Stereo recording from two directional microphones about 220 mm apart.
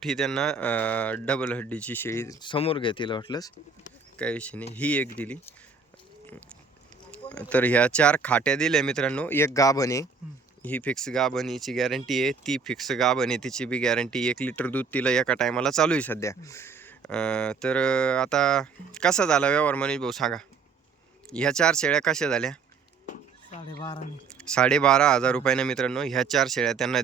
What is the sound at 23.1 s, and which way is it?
Neigh, 30° left (ahead or behind).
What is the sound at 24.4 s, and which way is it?
Speech, 5° left (ahead or behind).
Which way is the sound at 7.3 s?
5° left (ahead or behind).